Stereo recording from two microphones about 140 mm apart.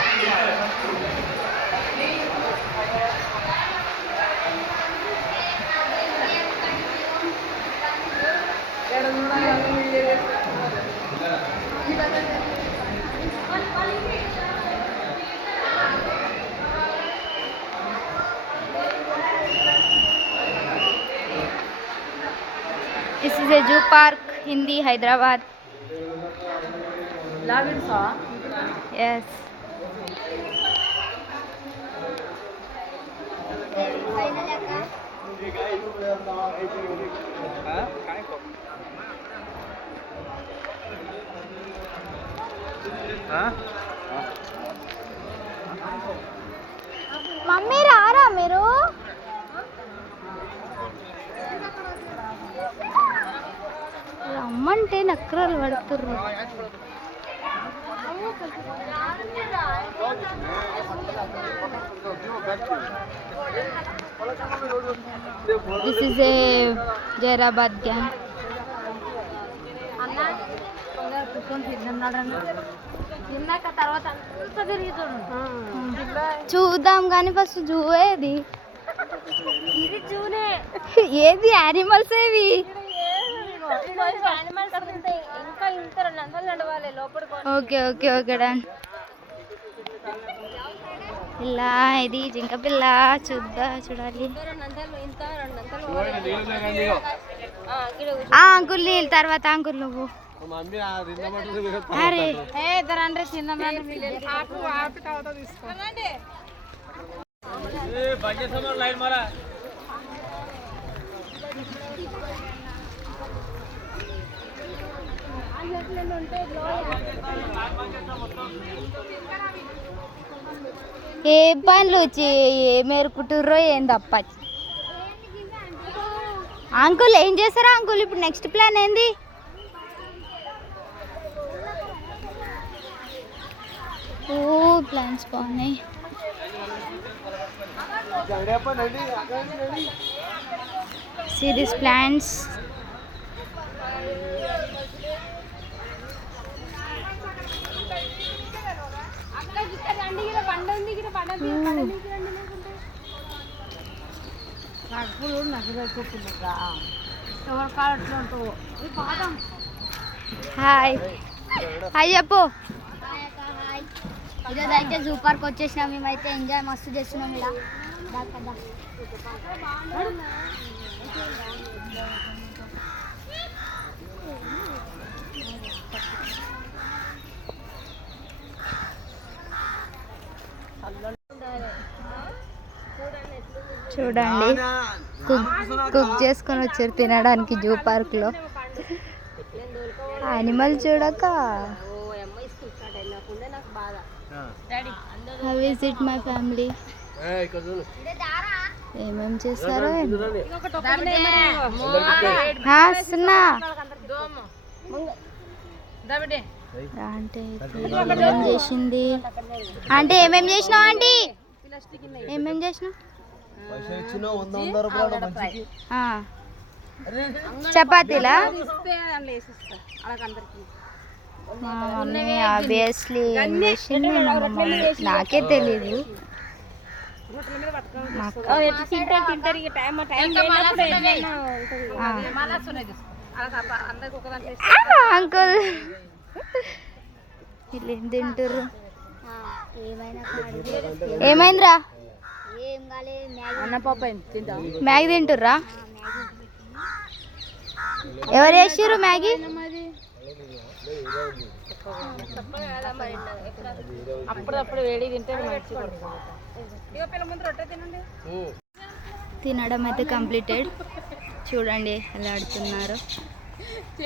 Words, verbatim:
This is a zoo park, Hindi, Hyderabad. Love it, sir? Yes. Mummy रारा मेरो రమ్మంటే నక్కరాలు పడుతుర్రు. This is a Jairabad gang. అన్న కొందరు కూర్చొని తిన్నాడన్న తిన్నాక తర్వాత అంతా తిరుగుతాడు. చూద్దాం కానీ ఫస్ట్ జూ ఏది? ఇది జూనే. ఏది యానిమల్స్ ఏవి? Okay okay okay done. ఇలా ఇది జింక పిల్ల చూద్దా చూడాలి. అంకుల్ నీళ్ళు తర్వాత అంకుల్ నువ్వు అరే ఇద్దరు చిన్న ఏ పనులు వచ్చి మేరుకుంటుర్రో ఏం తప్ప. అంకుల్ ఏం చేస్తారా అంకుల్? ఇప్పుడు నెక్స్ట్ ప్లాన్ ఏంది? ఓ ప్లాన్స్ బాగున్నాయి. See these plants. Hi hi చెప్పు. ఈరోజు అయితే జూ పార్క్ వచ్చేసినాం. మేమైతే ఎంజాయ్ మస్తు చేస్తున్నాం. ఇలా చూడండి కుక్ కుక్ చేసుకొని వచ్చారు తినడానికి జూ పార్క్ లో. యానిమల్ చూడక how is it my family ఏమేం చేస్తారో అంటే ఏమేం చేసింది అంటే ఏమేం చేసినావు ఆంటీ ఏమేం చేసినావు చపాతీలా మా మమ్మీ ఆబ్వియస్లీ ఏం చేసింది నాకే తెలీదు. అంకుల్ వీళ్ళు ఏం తింటారు? ఏమైందిరా? మ్యాగీ తింటుర్రా? ఎవరు వేసిర్రు మ్యాగీ? అప్పుడప్పుడు వేడి తింటే తినడం అయితే కంప్లీటెడ్. చూడండి ఎలా ఆడుతున్నారు.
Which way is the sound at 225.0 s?
5° right (ahead or behind).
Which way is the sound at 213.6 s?
30° left (ahead or behind).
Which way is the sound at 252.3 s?
15° left (ahead or behind).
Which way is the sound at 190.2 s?
20° right (ahead or behind).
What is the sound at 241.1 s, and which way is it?
A child's voice, 20° left (ahead or behind).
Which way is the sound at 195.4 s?
50° right (ahead or behind).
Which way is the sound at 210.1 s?
10° right (ahead or behind).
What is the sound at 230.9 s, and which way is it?
Speech, 35° left (ahead or behind).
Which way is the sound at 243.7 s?
25° right (ahead or behind).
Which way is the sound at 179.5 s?
45° left (ahead or behind).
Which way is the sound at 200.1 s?
15° left (ahead or behind).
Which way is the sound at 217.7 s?
10° right (ahead or behind).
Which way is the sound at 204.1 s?
10° left (ahead or behind).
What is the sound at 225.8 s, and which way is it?
Speech, 20° right (ahead or behind).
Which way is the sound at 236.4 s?
5° right (ahead or behind).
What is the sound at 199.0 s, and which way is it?
A child's voice, 25° right (ahead or behind).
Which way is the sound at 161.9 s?
Centre (ahead or behind).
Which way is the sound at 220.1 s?
5° left (ahead or behind).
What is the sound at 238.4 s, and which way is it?
A child's voice, 25° left (ahead or behind).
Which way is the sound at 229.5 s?
65° right (ahead or behind).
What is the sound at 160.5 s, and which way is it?
Speech, 10° right (ahead or behind).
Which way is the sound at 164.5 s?
Centre (ahead or behind).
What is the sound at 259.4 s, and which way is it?
Speech, 35° right (ahead or behind).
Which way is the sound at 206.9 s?
5° right (ahead or behind).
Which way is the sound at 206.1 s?
10° left (ahead or behind).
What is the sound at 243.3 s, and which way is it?
Speech, 5° right (ahead or behind).